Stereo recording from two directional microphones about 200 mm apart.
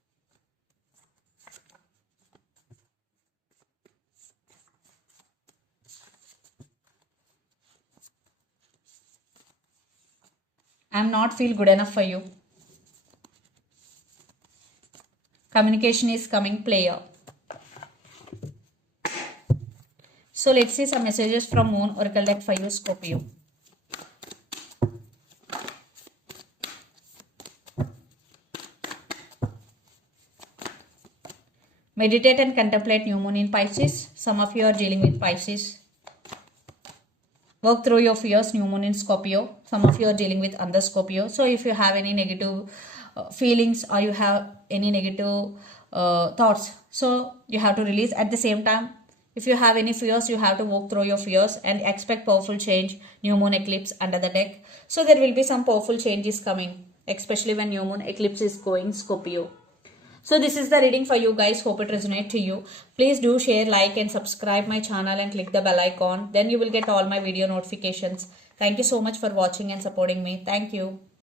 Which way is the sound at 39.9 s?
40° right (ahead or behind).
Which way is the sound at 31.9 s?
40° right (ahead or behind).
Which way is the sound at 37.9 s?
40° right (ahead or behind).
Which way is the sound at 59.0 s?
20° left (ahead or behind).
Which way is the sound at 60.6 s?
15° right (ahead or behind).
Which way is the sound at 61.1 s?
30° right (ahead or behind).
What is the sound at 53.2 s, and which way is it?
A woman's voice, 35° right (ahead or behind).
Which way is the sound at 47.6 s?
40° right (ahead or behind).